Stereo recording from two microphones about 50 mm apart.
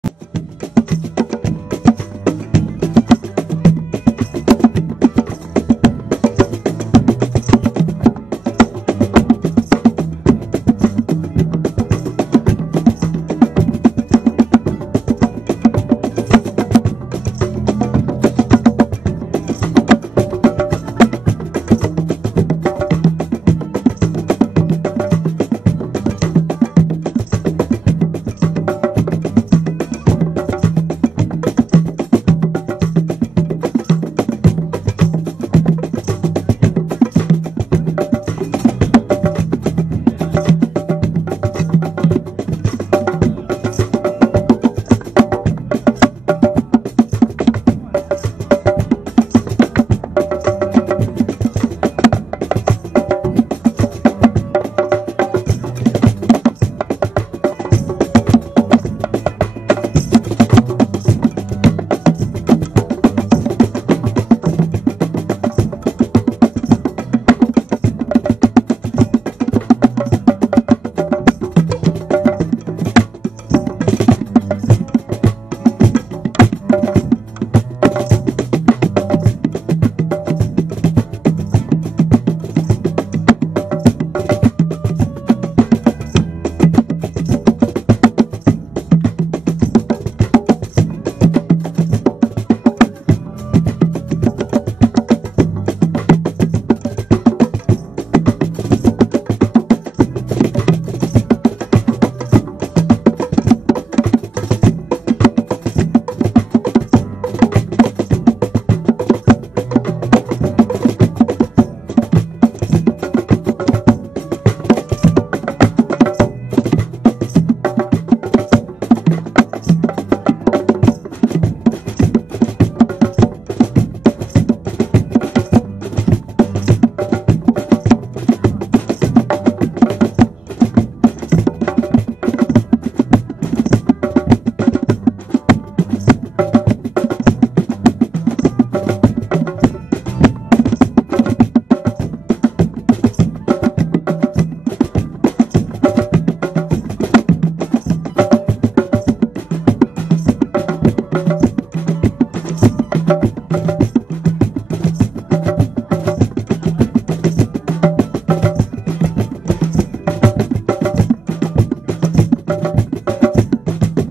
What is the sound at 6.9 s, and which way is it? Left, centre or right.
Music, centre.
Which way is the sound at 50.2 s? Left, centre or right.
Right.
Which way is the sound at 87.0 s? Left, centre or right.
Right.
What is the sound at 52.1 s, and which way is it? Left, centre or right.
Music, right.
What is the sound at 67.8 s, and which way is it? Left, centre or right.
Music, right.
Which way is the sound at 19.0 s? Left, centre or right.
Right.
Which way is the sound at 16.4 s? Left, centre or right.
Centre.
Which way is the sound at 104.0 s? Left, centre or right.
Centre.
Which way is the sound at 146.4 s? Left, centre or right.
Right.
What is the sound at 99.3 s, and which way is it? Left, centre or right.
Music, centre.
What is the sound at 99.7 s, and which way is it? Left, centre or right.
Music, right.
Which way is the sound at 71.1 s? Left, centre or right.
Right.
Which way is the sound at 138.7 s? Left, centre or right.
Right.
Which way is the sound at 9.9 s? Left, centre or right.
Right.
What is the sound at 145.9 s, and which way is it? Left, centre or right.
Wood block, right.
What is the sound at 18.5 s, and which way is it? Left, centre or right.
Music, centre.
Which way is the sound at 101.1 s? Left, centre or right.
Centre.